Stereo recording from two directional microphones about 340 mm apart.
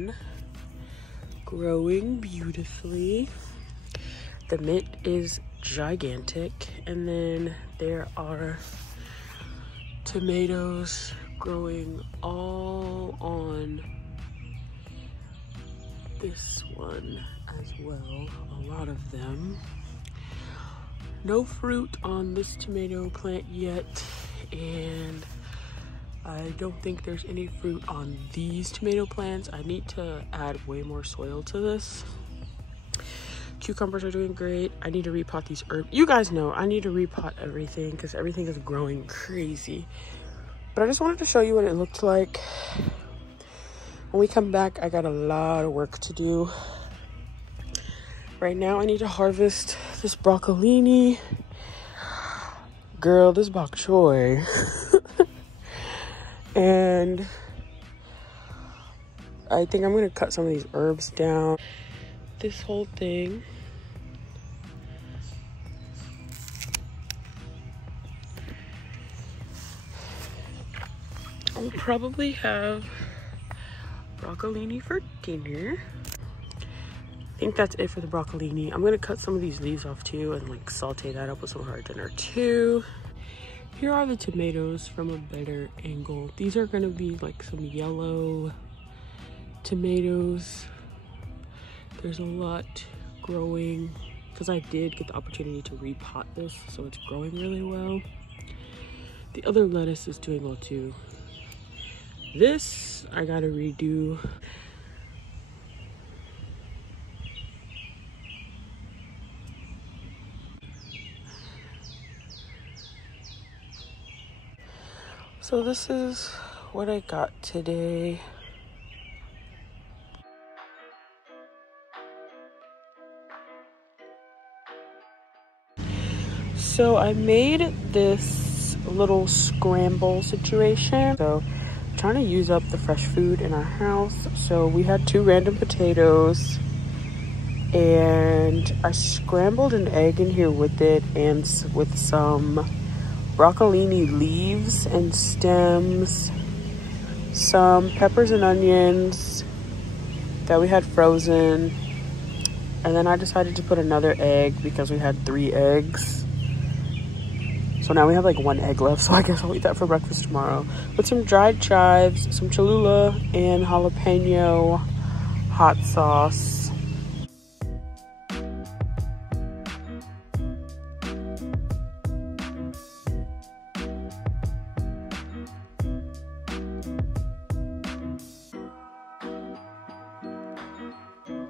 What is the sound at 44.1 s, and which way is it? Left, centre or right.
Speech, centre.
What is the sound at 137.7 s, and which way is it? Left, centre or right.
Speech, centre.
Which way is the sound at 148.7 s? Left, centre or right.
Centre.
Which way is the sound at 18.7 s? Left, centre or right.
Centre.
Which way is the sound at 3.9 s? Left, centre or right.
Centre.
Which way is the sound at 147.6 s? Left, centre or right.
Centre.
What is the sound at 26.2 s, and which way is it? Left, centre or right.
Speech, centre.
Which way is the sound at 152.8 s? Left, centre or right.
Centre.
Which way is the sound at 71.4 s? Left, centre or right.
Centre.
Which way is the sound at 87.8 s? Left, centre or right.
Right.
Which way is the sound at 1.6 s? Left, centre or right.
Centre.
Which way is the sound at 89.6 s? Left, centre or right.
Centre.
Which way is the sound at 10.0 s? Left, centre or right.
Centre.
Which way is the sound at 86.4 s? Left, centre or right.
Centre.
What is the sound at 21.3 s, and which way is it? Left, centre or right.
Music, centre.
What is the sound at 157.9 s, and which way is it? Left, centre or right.
Speech, centre.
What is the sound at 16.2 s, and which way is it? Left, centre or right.
Speech, centre.